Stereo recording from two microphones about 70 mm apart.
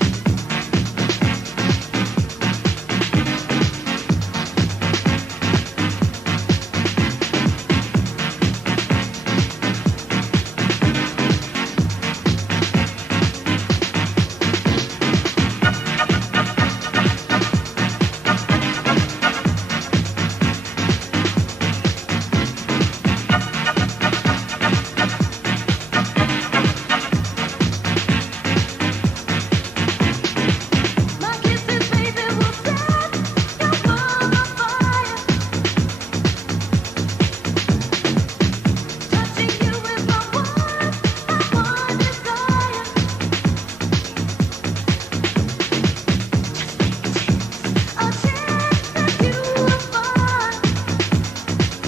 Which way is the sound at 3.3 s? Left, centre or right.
Left.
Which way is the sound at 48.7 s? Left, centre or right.
Left.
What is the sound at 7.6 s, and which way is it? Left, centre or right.
Music, left.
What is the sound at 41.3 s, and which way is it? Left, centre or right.
Music, left.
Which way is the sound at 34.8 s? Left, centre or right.
Left.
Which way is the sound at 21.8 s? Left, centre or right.
Left.